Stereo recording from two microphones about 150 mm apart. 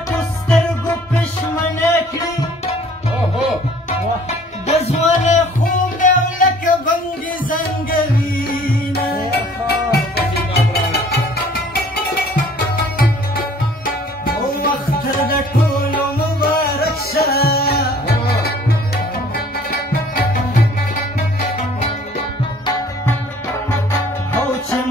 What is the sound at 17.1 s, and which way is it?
Music, 90° left.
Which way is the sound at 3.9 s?
45° left (ahead or behind).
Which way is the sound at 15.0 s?
85° left.